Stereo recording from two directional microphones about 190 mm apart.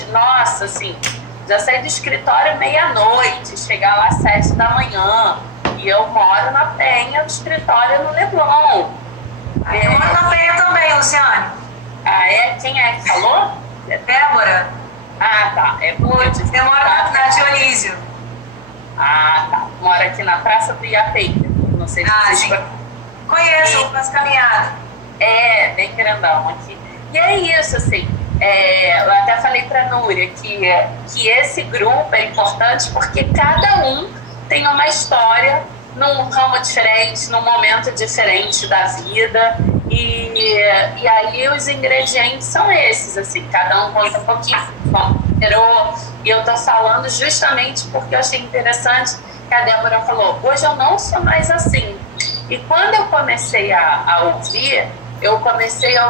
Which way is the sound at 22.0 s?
55° left (ahead or behind).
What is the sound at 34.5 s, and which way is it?
A woman's voice, 55° left (ahead or behind).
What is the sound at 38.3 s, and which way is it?
A woman's voice, 55° left (ahead or behind).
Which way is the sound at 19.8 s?
55° left (ahead or behind).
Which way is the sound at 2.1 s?
55° left (ahead or behind).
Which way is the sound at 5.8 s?
55° left (ahead or behind).